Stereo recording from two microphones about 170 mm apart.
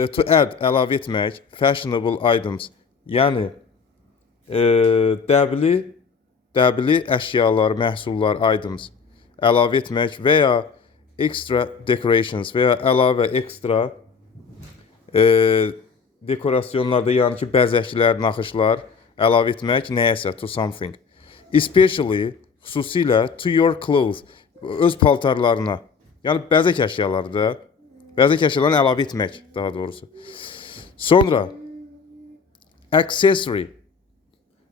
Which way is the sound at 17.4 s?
35° left (ahead or behind).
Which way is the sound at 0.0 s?
35° left (ahead or behind).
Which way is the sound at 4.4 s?
35° left (ahead or behind).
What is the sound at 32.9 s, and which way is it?
A man's voice, 30° left (ahead or behind).